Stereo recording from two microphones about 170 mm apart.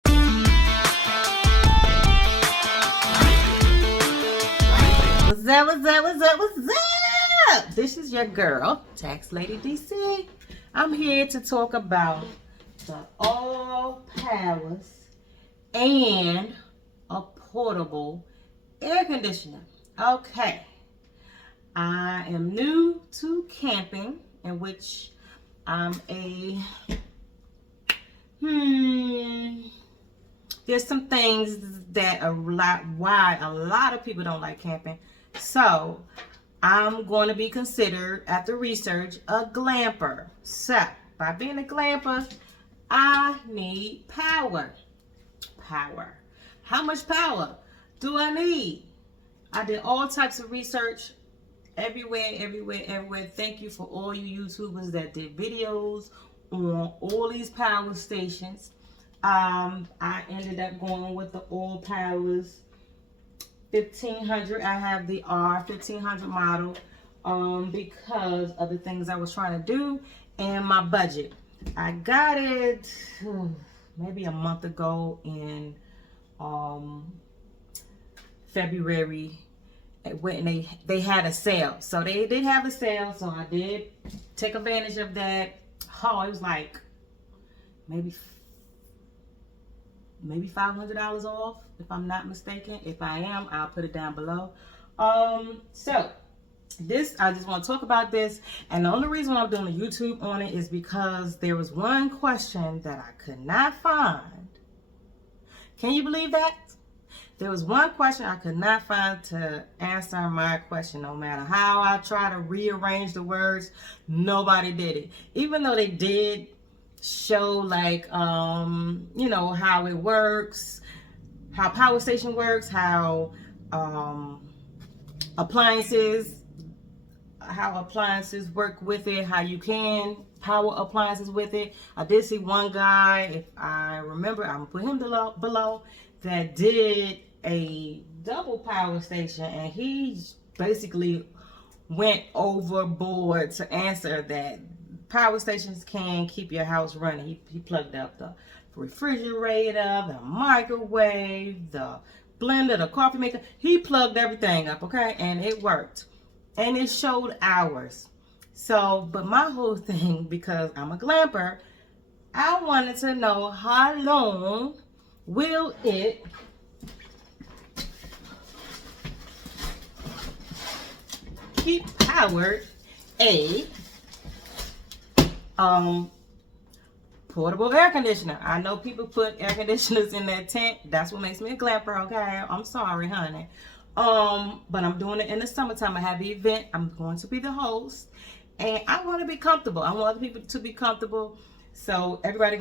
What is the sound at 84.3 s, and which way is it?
Speech, 15° right (ahead or behind).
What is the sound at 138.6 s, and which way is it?
Speech, 15° right (ahead or behind).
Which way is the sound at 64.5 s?
15° right (ahead or behind).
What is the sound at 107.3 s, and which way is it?
Speech, 15° right (ahead or behind).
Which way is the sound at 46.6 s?
15° right (ahead or behind).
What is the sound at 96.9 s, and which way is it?
Speech, 15° right (ahead or behind).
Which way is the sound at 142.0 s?
15° right (ahead or behind).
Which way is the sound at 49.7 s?
15° right (ahead or behind).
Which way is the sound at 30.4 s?
15° right (ahead or behind).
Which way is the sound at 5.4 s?
10° right (ahead or behind).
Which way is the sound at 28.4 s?
20° right (ahead or behind).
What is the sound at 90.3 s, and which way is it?
Speech, 15° right (ahead or behind).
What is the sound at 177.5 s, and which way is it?
Speech, 10° right (ahead or behind).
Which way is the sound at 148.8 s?
15° right (ahead or behind).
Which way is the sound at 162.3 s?
15° right (ahead or behind).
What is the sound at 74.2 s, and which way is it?
Speech, 15° right (ahead or behind).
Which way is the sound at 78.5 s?
15° right (ahead or behind).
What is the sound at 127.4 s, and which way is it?
A woman's voice, 15° right (ahead or behind).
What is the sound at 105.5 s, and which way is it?
Speech, 15° right (ahead or behind).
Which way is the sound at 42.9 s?
15° right (ahead or behind).